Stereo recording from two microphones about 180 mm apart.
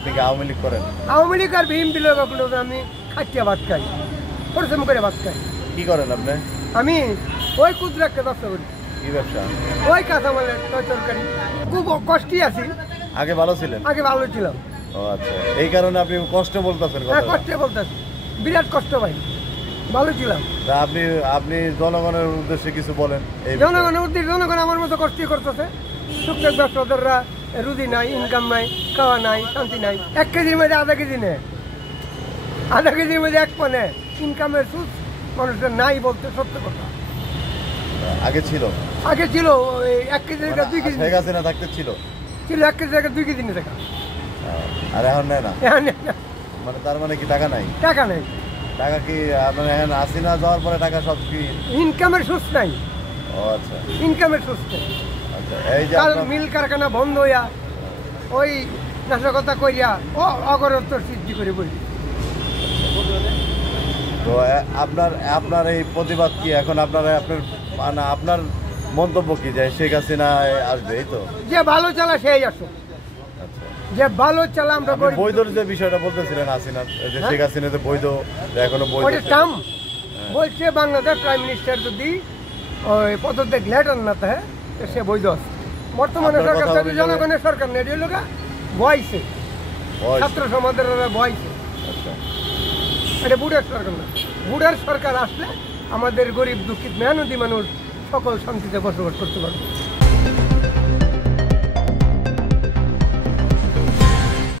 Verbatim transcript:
আওয়ামী লীগ করেন? আওয়ামী লীগ আর বিএনপি লোক আমি খাটিয়া ভাত খাই, পরিশ্রম করে ভাত খাই। কি করেন আপনি? আমি ওই ক্ষুদ্র একটা ব্যবসা করি। কি ব্যবসা? ওই কাঁচামালের তরকারি। খুব কষ্টই আছি। আগে ভালো ছিলেন? আগে ভালো ছিলাম। ও আচ্ছা, এই কারণে আপনি কষ্ট বলতেছেন? হ্যাঁ, কষ্টে বলতেছি, বিরাট কষ্ট ভাই, ভালো ছিলাম। আপনি আপনি জনগণের উদ্দেশ্যে কিছু বলেন। জনগণের উদ্দেশ্যে, জনগণ আমার মতো কষ্টই করতেছে। টুকটাক ব্যবসাদাররা রুজি নাই, ইনকাম নাই, খাওয়া নাই, শান্তি নাই। এক কেজির মধ্যে আধা কেজি নেয়, আধা কেজির মধ্যে এক মানে ইনকামের সুদ মানুষের নাই বলতে সত্য কথা। আগে ছিল? আগে ছিল এক কেজি টাকা দুই কেজি না থাকতে ছিল ছিল এক কেজি টাকা দুই কেজি টাকা। আর এখন নেয় না? মানে তার মানে কি টাকা নাই? টাকা নাই। টাকা কি মানে এখন আসি না যাওয়ার পরে টাকা সব কি ইনকামের সোর্স নাই? ও আচ্ছা, ইনকামের সোর্স নাই। আচ্ছা, এই যে মিল কারখানা বন্ধ হইয়া ওই নাশকতা কইয়া ও অগরত্ব সৃষ্টি করে বলি। তো আপনার আপনার এই প্রতিবাদ কি এখন? আপনার আপনার মানে আপনার মন্তব্য কি যে শেখ হাসিনা আসবে? এই তো যে ভালো চালা সেই আসো। আচ্ছা, যে ভালো চালা আমরা করি। বৈধর যে বিষয়টা বলতেছিলেন হাসিনা, যে শেখ হাসিনা যে বৈধ, এখনো বৈধ টার্ম বলছে বাংলাদেশ প্রাইম মিনিস্টার যদি ওই পদত্যাগ লেটার না থাকে সে বৈধ আছে। বর্তমানে সরকার জনগণের সরকার নেই, লোক বয়সে ছাত্র সমাজের বয়সে। আচ্ছা, এটা বুড়ার সরকার না। বুড়ার সরকার আসলে আমাদের গরিব দুঃখিত মেহনতি মানুষ সকল শান্তিতে বসবাস করতে পারবে।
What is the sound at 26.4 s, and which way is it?
Speech, 10° left (ahead or behind).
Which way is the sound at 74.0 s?
10° left (ahead or behind).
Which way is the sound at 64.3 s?
15° left (ahead or behind).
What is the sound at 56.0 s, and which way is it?
Speech, 5° left (ahead or behind).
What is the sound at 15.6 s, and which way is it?
A man's voice, 10° left (ahead or behind).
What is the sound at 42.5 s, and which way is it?
Speech, 10° left (ahead or behind).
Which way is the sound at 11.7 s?
5° left (ahead or behind).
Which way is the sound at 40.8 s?
15° left (ahead or behind).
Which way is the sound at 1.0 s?
5° left (ahead or behind).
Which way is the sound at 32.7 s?
10° left (ahead or behind).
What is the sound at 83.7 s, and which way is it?
A man's voice, 10° left (ahead or behind).